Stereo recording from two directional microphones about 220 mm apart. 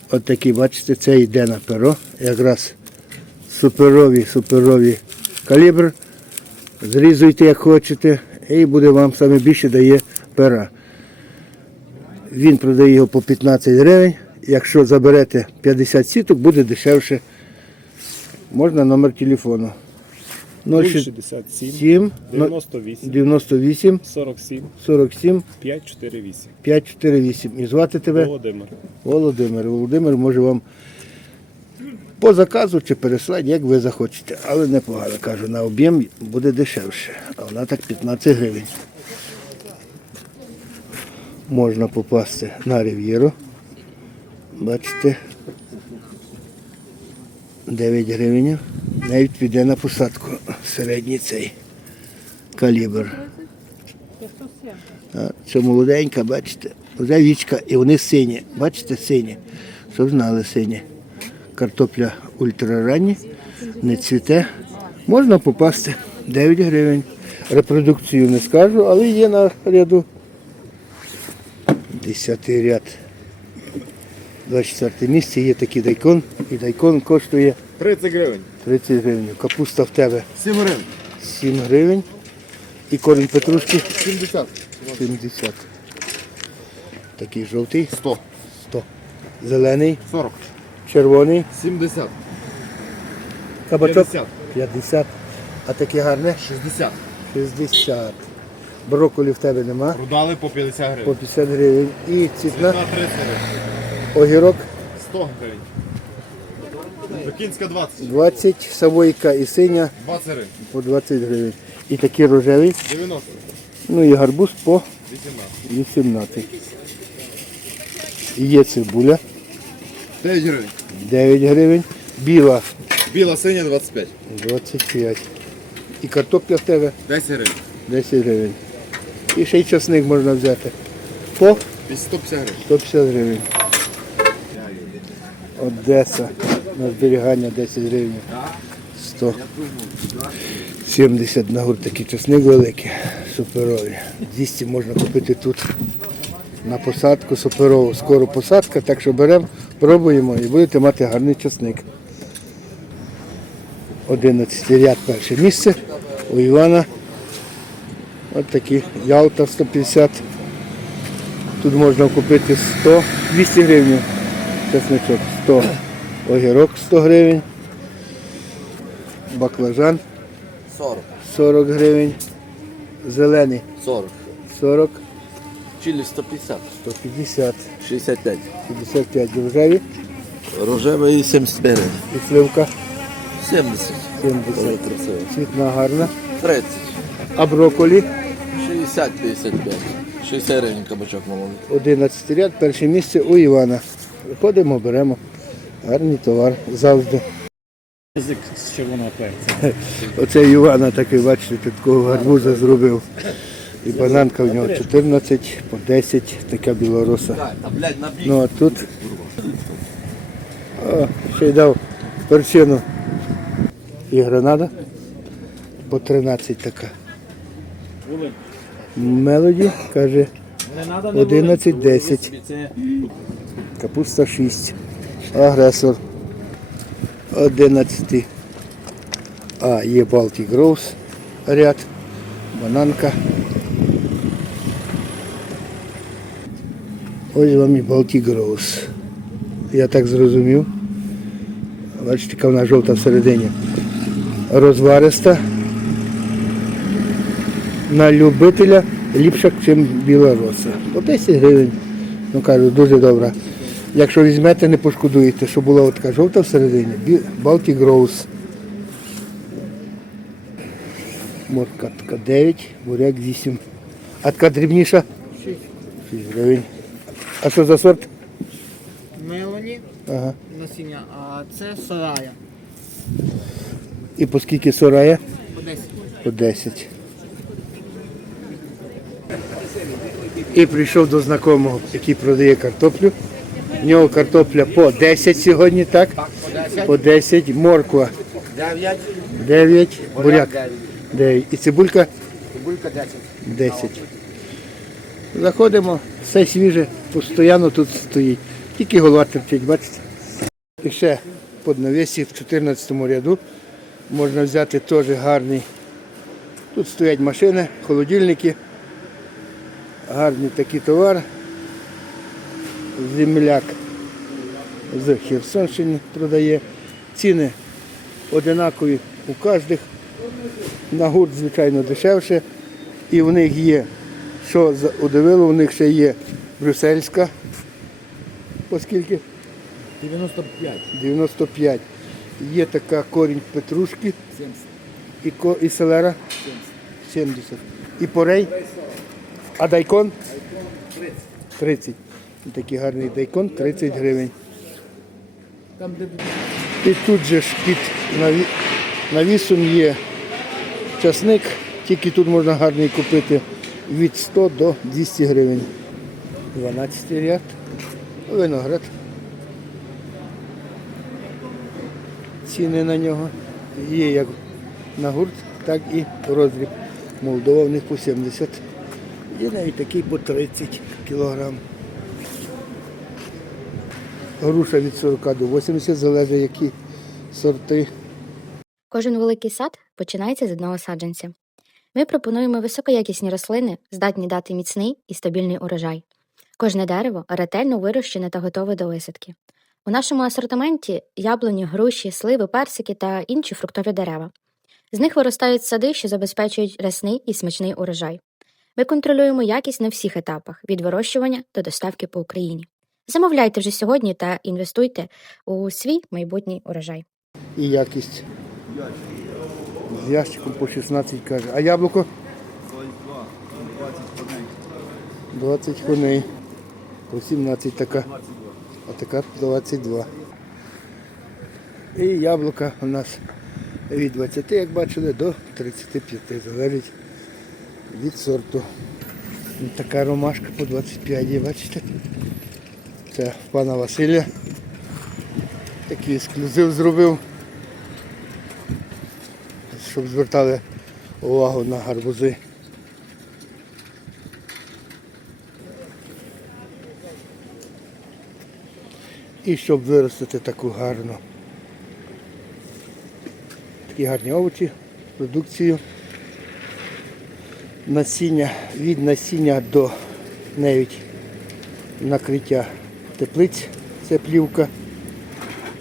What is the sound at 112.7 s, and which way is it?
Speech, 25° left (ahead or behind).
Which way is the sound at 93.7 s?
10° left (ahead or behind).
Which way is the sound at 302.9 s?
Centre (ahead or behind).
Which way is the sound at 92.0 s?
25° left (ahead or behind).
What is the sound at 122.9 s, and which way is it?
Speech, 45° right (ahead or behind).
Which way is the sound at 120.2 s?
45° right (ahead or behind).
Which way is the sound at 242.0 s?
5° right (ahead or behind).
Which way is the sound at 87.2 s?
Centre (ahead or behind).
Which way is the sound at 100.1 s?
35° left (ahead or behind).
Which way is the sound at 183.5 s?
45° right (ahead or behind).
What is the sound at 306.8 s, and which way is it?
Speech, centre (ahead or behind).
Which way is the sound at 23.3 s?
5° left (ahead or behind).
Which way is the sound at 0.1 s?
5° right (ahead or behind).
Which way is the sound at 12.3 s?
5° right (ahead or behind).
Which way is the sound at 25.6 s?
30° right (ahead or behind).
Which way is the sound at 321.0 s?
10° left (ahead or behind).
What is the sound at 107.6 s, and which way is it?
Speech, 40° left (ahead or behind).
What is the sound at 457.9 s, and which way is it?
Speech, centre (ahead or behind).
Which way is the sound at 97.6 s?
15° left (ahead or behind).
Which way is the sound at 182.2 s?
10° left (ahead or behind).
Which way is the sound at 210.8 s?
5° left (ahead or behind).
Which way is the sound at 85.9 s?
35° left (ahead or behind).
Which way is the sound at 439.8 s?
Centre (ahead or behind).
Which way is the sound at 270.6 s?
35° right (ahead or behind).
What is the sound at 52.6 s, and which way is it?
Speech, centre (ahead or behind).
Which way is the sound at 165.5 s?
5° left (ahead or behind).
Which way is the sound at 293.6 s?
Centre (ahead or behind).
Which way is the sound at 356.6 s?
10° left (ahead or behind).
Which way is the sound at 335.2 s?
10° left (ahead or behind).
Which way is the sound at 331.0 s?
Centre (ahead or behind).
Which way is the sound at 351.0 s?
Centre (ahead or behind).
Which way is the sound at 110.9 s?
10° left (ahead or behind).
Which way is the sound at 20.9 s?
30° right (ahead or behind).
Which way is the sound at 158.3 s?
Centre (ahead or behind).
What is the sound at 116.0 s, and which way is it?
Speech, 10° left (ahead or behind).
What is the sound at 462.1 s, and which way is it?
Speech, centre (ahead or behind).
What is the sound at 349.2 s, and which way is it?
Speech, 5° left (ahead or behind).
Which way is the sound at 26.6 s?
5° left (ahead or behind).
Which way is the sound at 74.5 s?
Centre (ahead or behind).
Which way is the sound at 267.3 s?
5° right (ahead or behind).